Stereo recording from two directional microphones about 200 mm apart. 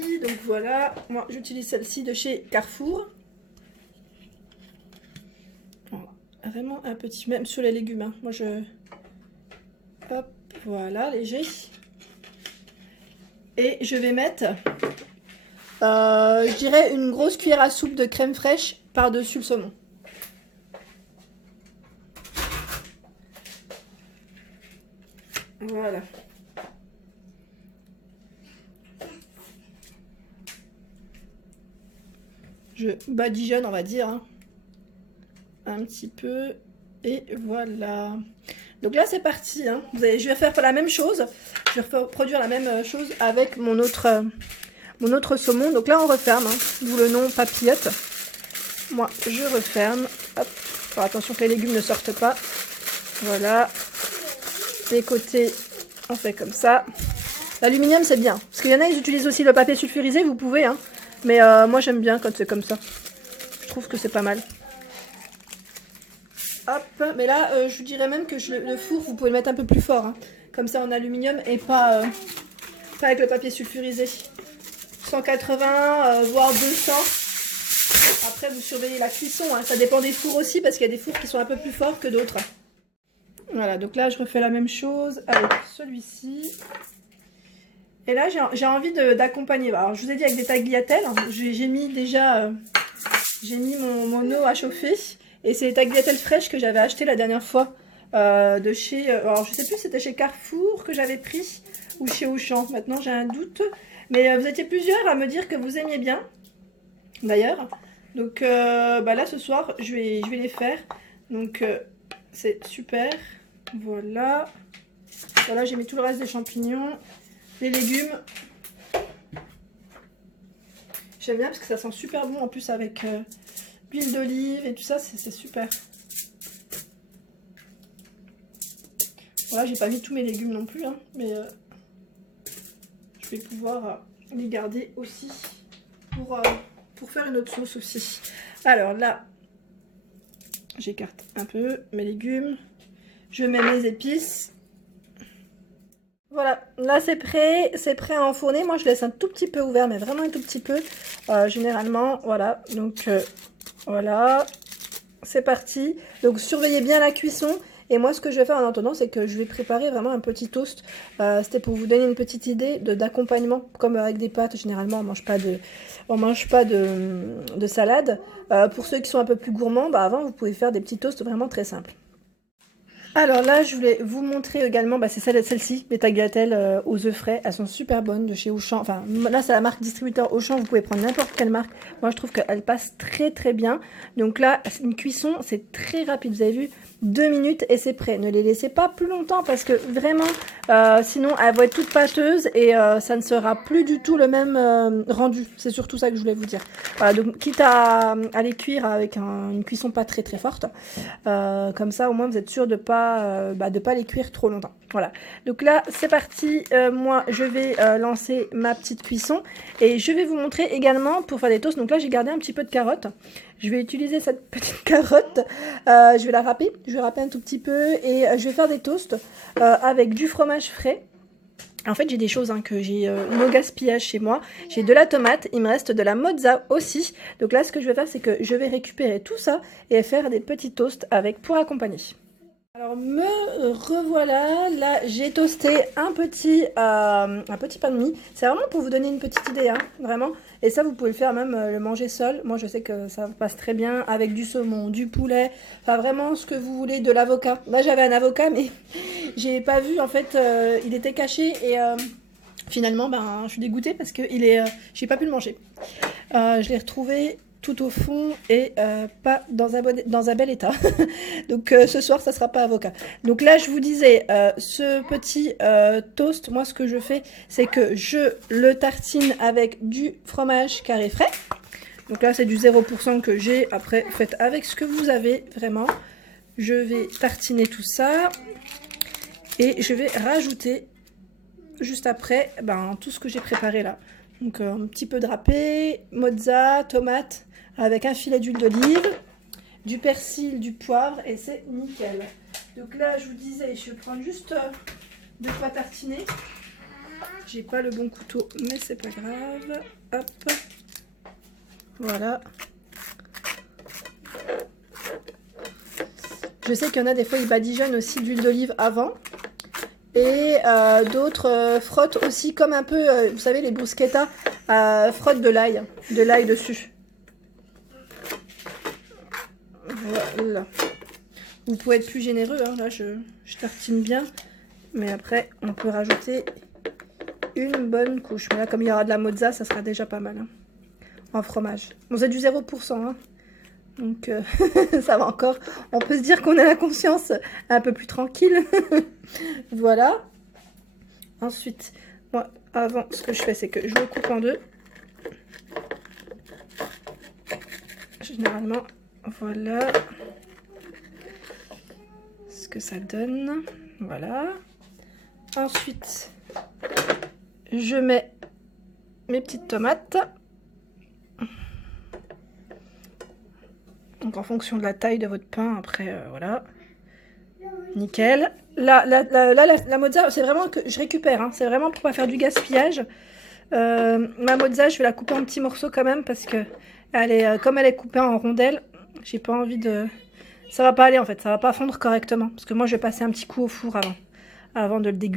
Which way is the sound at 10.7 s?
35° right (ahead or behind).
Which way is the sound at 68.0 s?
20° right (ahead or behind).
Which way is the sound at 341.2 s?
15° right (ahead or behind).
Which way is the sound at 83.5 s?
35° right (ahead or behind).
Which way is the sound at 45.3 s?
10° right (ahead or behind).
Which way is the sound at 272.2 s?
40° right (ahead or behind).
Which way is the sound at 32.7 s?
35° right (ahead or behind).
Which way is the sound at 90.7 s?
40° right (ahead or behind).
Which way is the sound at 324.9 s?
10° right (ahead or behind).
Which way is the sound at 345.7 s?
10° right (ahead or behind).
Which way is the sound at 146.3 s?
10° right (ahead or behind).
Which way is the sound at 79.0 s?
30° right (ahead or behind).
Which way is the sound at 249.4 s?
20° right (ahead or behind).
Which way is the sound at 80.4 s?
40° right (ahead or behind).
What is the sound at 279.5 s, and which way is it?
Speech, 55° right (ahead or behind).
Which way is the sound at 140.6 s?
35° right (ahead or behind).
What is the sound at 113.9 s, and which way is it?
Speech, 40° right (ahead or behind).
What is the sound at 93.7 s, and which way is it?
Speech, 30° right (ahead or behind).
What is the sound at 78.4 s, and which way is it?
Speech, 40° right (ahead or behind).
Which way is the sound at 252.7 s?
30° right (ahead or behind).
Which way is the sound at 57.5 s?
25° right (ahead or behind).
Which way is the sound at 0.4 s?
45° right (ahead or behind).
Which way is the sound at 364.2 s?
5° left (ahead or behind).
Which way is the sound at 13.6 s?
35° right (ahead or behind).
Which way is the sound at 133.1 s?
35° right (ahead or behind).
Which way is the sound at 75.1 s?
40° right (ahead or behind).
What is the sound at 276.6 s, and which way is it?
Speech, 45° right (ahead or behind).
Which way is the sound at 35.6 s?
35° right (ahead or behind).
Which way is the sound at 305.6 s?
15° right (ahead or behind).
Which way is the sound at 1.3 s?
25° right (ahead or behind).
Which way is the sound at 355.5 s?
30° right (ahead or behind).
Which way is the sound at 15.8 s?
20° right (ahead or behind).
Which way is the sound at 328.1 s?
15° right (ahead or behind).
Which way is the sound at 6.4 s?
35° right (ahead or behind).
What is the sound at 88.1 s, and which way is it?
Speech, 35° right (ahead or behind).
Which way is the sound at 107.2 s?
35° right (ahead or behind).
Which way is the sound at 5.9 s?
30° right (ahead or behind).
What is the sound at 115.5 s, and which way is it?
Speech, 30° right (ahead or behind).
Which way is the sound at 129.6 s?
40° right (ahead or behind).